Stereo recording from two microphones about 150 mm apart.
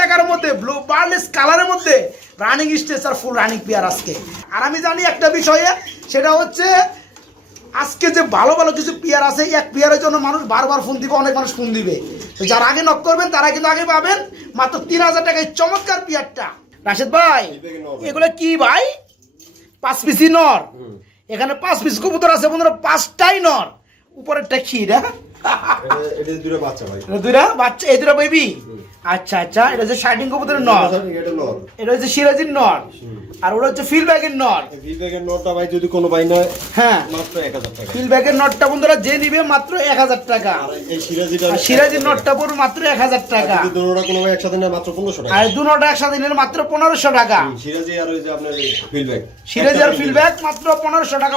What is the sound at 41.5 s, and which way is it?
A man's voice, 5° right (ahead or behind).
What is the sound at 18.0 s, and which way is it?
Speech, centre (ahead or behind).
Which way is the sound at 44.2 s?
55° right (ahead or behind).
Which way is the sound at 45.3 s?
10° right (ahead or behind).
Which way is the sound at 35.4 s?
45° right (ahead or behind).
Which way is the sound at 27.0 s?
10° right (ahead or behind).